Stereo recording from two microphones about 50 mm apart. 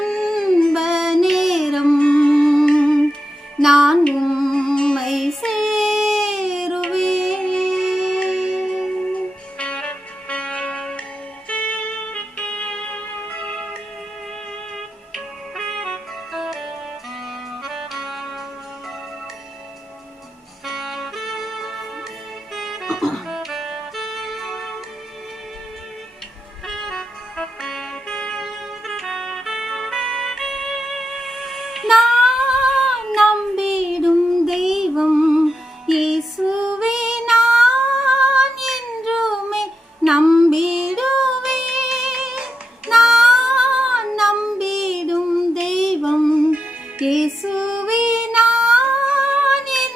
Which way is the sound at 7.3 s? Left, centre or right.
Centre.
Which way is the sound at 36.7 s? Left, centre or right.
Centre.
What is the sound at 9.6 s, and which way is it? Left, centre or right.
Music, left.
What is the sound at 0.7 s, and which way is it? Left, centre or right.
Female singing, centre.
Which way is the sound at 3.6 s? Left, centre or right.
Centre.